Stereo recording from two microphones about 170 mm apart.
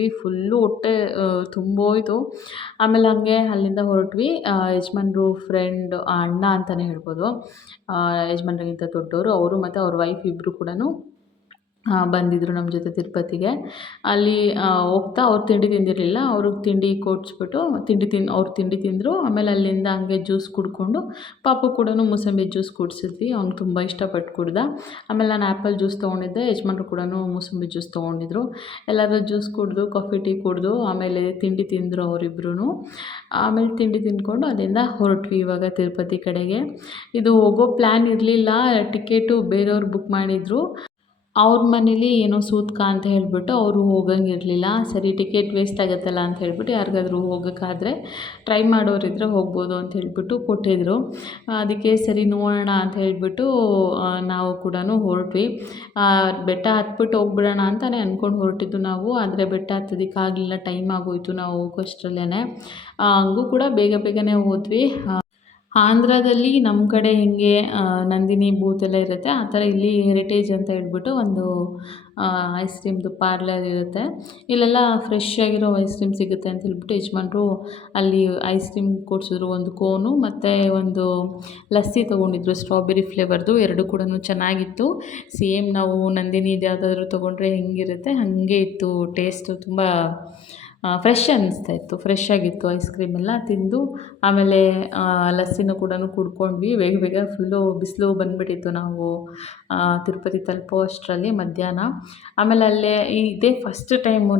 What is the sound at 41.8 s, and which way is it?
Speech, 35° left (ahead or behind).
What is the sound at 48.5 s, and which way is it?
Speech, 25° left (ahead or behind).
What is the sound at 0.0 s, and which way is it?
A woman's voice, 30° left (ahead or behind).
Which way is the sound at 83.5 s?
50° left (ahead or behind).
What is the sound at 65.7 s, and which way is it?
A woman's voice, 40° left (ahead or behind).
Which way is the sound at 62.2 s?
30° left (ahead or behind).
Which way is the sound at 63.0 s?
30° left (ahead or behind).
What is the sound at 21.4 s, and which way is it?
Speech, 30° left (ahead or behind).